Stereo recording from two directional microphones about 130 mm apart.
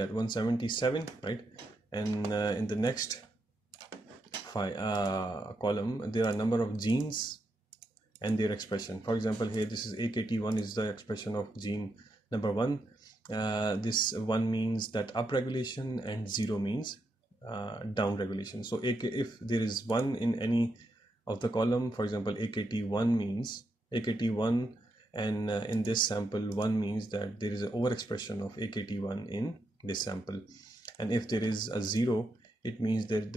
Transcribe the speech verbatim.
at one seventy-seven, right? And uh, in the next five, uh, column there are a number of genes and their expression. For example, here this is A K T one is the expression of gene number one. Uh, this one means that upregulation and zero means uh, downregulation. So A K, if there is one in any of the column, for example A K T one means A K T one, and uh, in this sample one means that there is an overexpression of A K T one in this sample, and if there is a zero, it means that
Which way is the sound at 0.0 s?
35° left (ahead or behind).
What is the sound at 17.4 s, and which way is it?
Speech, 35° left (ahead or behind).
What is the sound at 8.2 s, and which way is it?
Speech, 35° left (ahead or behind).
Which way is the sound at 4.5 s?
35° left (ahead or behind).